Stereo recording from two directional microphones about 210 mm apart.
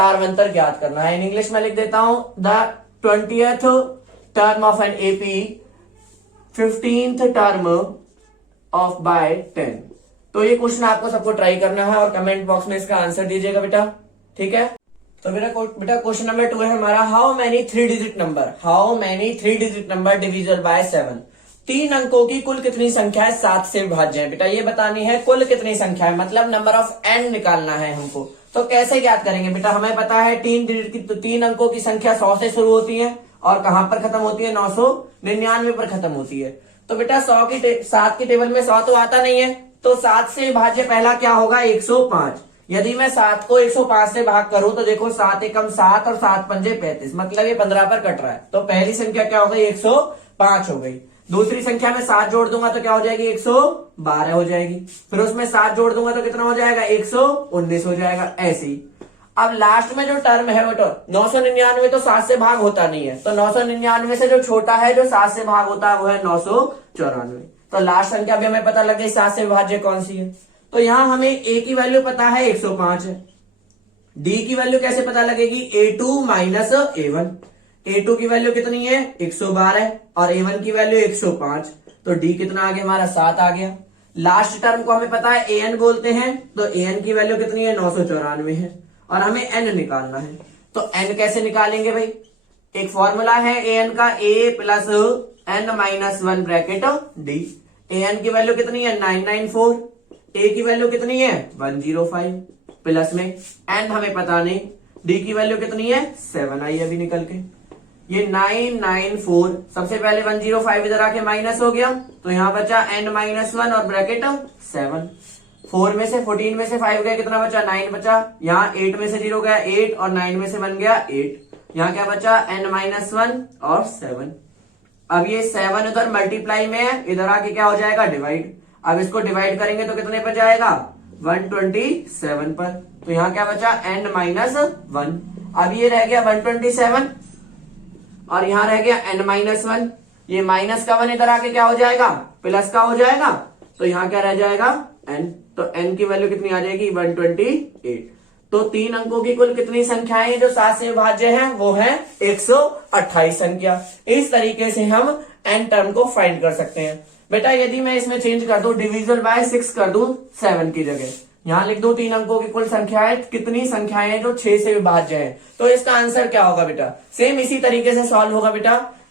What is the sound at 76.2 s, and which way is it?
A woman's voice, 20° left (ahead or behind).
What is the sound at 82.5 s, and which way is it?
A woman's voice, 20° left (ahead or behind).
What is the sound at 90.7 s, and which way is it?
A woman's voice, 20° left (ahead or behind).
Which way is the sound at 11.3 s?
30° left (ahead or behind).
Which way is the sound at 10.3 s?
Centre (ahead or behind).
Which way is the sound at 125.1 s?
10° left (ahead or behind).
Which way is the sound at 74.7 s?
15° left (ahead or behind).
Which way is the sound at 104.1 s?
5° left (ahead or behind).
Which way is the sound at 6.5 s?
Centre (ahead or behind).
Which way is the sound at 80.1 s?
15° left (ahead or behind).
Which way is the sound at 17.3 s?
30° left (ahead or behind).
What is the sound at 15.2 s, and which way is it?
Speech, 25° left (ahead or behind).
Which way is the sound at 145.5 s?
Centre (ahead or behind).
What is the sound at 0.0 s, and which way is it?
Speech, 25° left (ahead or behind).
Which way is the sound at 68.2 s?
20° left (ahead or behind).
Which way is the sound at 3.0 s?
20° left (ahead or behind).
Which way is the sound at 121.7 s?
10° left (ahead or behind).